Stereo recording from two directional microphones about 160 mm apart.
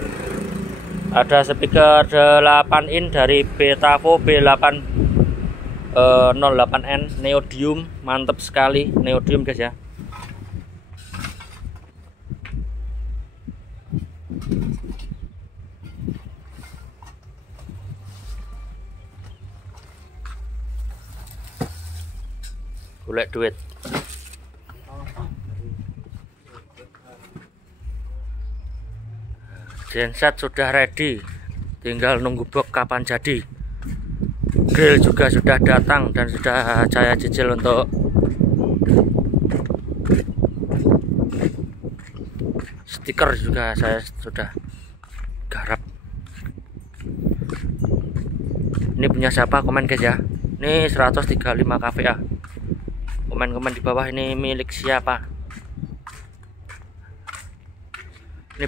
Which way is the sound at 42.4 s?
20° right (ahead or behind).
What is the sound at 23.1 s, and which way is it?
Speech, 5° right (ahead or behind).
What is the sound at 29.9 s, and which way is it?
Speech, 15° right (ahead or behind).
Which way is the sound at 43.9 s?
25° right (ahead or behind).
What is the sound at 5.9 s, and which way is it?
Speech, 15° right (ahead or behind).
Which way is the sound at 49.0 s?
15° right (ahead or behind).